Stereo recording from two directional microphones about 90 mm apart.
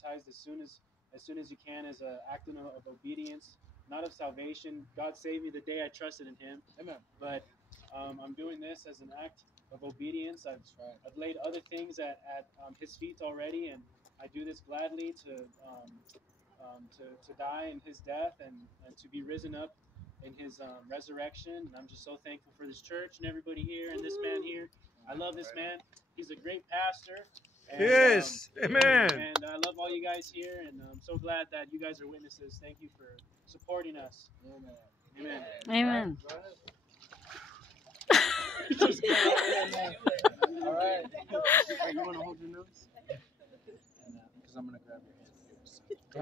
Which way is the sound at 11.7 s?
35° right (ahead or behind).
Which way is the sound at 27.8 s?
5° left (ahead or behind).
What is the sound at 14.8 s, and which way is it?
Speech, 50° left (ahead or behind).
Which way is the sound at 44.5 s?
15° right (ahead or behind).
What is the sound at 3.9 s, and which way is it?
Speech, 35° right (ahead or behind).